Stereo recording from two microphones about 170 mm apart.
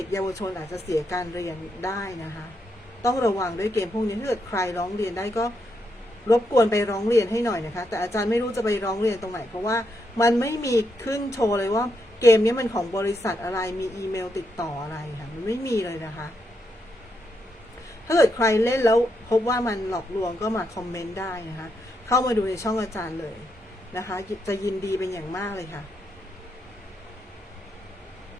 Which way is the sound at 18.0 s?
20° left (ahead or behind).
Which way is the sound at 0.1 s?
20° left (ahead or behind).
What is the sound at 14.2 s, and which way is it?
A woman's voice, 20° left (ahead or behind).